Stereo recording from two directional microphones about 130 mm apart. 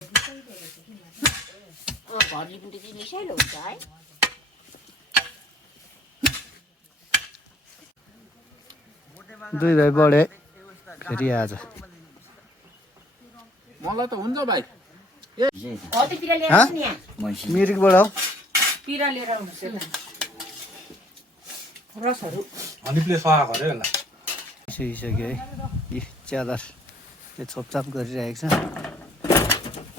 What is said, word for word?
ঘরের মধ্যে যে মিশাইলো যায় दुई भाइ बढे फेरि आज मलाई त हुन्छ भाइ मिरिकबाट हौ पिरा लिएर आउनुस् रसहरु अनि प्ले सहा गरे होला सिसक्यो है इ च्यादर यो छोपछाप गरिरहेको छ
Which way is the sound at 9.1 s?
10° left (ahead or behind).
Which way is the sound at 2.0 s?
50° left (ahead or behind).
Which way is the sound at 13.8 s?
30° right (ahead or behind).